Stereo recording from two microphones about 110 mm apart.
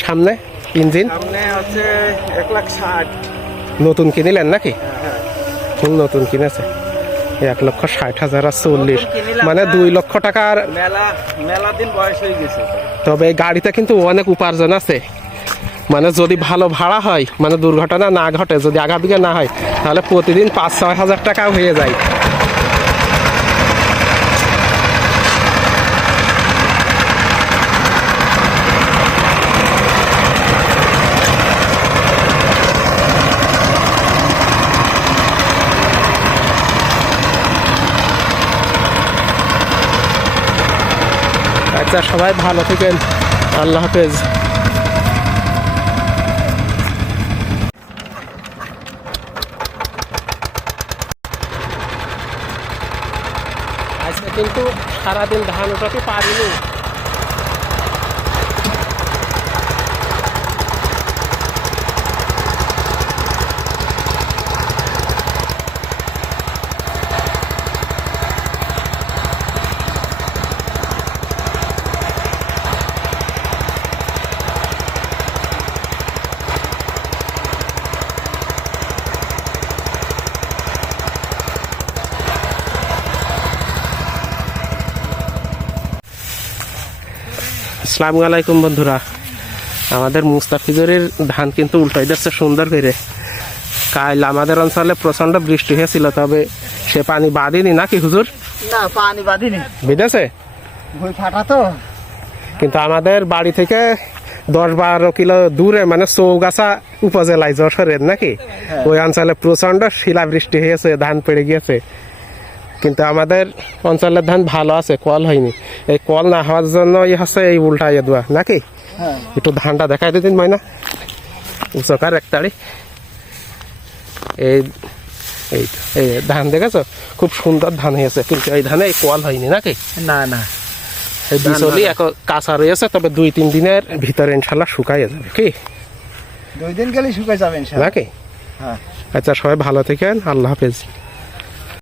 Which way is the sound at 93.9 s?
Centre (ahead or behind).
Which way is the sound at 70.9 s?
30° left (ahead or behind).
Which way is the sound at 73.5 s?
35° left (ahead or behind).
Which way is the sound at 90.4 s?
45° left (ahead or behind).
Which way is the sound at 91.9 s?
15° right (ahead or behind).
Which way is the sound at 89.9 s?
10° right (ahead or behind).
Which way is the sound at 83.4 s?
50° left (ahead or behind).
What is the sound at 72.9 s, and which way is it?
Jackhammer, 30° left (ahead or behind).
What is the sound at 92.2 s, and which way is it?
Speech, 10° left (ahead or behind).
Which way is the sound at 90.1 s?
15° left (ahead or behind).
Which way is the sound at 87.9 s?
5° left (ahead or behind).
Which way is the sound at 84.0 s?
25° left (ahead or behind).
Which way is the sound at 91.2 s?
10° left (ahead or behind).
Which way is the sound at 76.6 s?
30° left (ahead or behind).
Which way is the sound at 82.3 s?
25° left (ahead or behind).